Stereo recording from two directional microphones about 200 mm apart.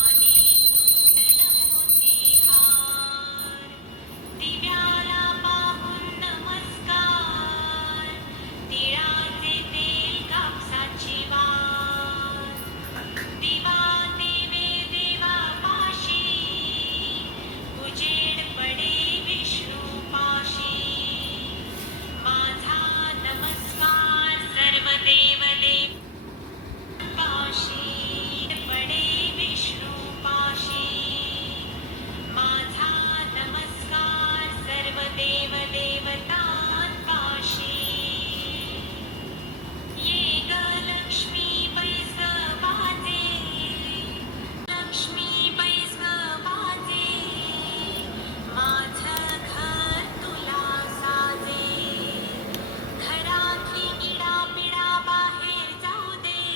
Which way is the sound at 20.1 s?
35° left (ahead or behind).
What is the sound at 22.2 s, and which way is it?
Music, 35° left (ahead or behind).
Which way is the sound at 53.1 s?
20° left (ahead or behind).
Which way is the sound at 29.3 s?
35° left (ahead or behind).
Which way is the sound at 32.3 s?
35° left (ahead or behind).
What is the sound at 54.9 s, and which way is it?
Music, 20° left (ahead or behind).